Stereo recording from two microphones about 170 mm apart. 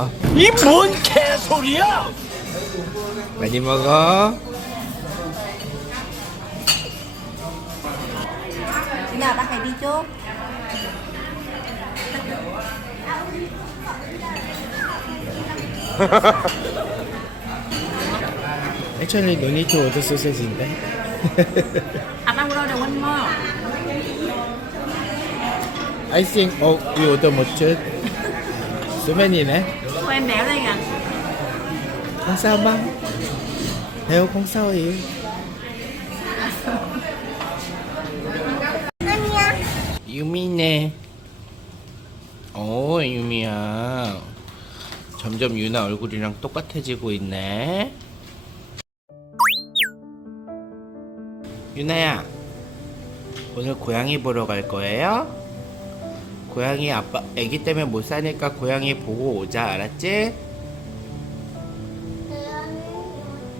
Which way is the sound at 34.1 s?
45° left (ahead or behind).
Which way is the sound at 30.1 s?
5° left (ahead or behind).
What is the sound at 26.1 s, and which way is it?
Speech, 40° left (ahead or behind).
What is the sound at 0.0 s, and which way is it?
Speech, centre (ahead or behind).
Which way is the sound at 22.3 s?
Centre (ahead or behind).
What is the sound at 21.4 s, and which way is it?
Speech, 45° left (ahead or behind).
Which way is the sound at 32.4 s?
35° left (ahead or behind).